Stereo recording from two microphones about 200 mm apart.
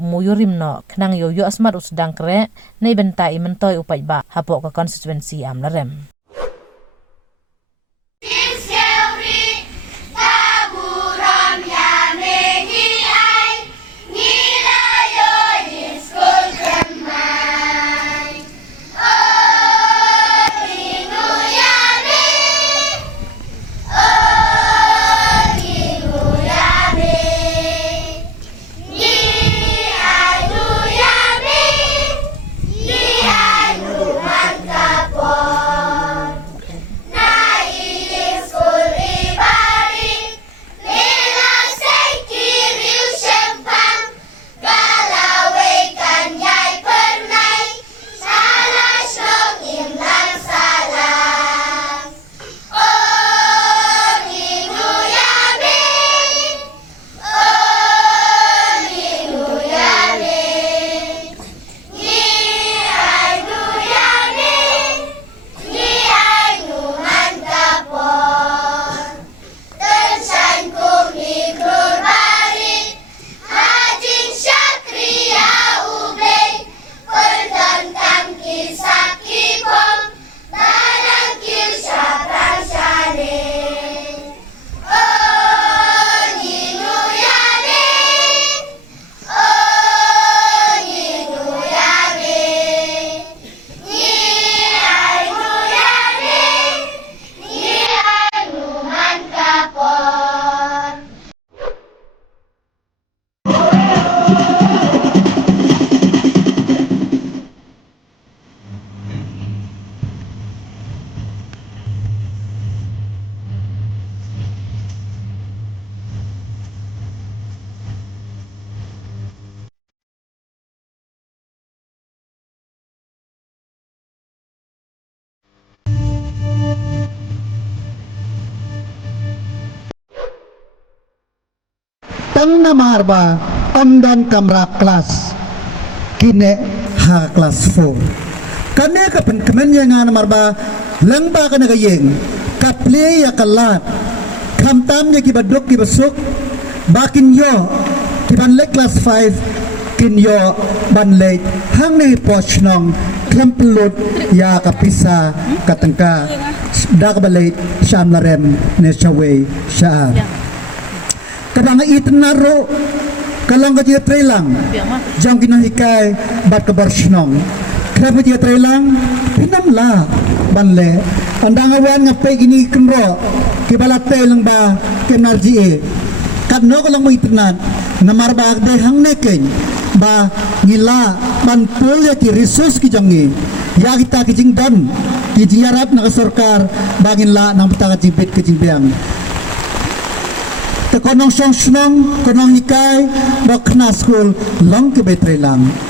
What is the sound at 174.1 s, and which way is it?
A man's voice, 60° right (ahead or behind).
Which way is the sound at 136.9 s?
65° right (ahead or behind).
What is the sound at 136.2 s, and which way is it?
A woman's voice, centre (ahead or behind).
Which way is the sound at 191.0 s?
60° right (ahead or behind).